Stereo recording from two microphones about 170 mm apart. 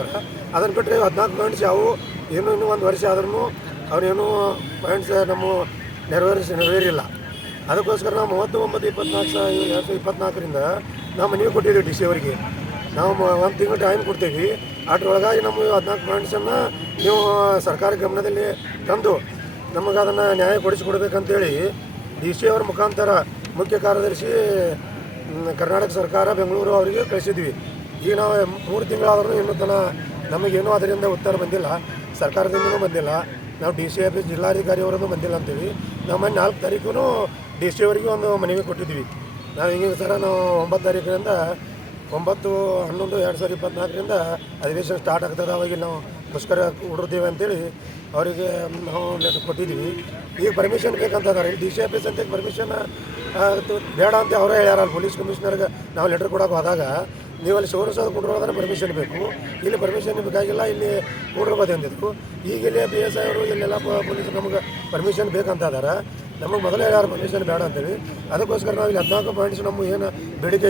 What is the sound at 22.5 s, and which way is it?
A man's voice, 10° right (ahead or behind).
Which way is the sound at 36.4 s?
30° right (ahead or behind).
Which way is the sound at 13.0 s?
10° right (ahead or behind).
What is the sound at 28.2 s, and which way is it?
A man's voice, 30° right (ahead or behind).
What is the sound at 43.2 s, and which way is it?
A man's voice, 30° right (ahead or behind).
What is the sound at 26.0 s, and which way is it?
Speech, 10° right (ahead or behind).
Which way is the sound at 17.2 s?
10° right (ahead or behind).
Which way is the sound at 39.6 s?
10° right (ahead or behind).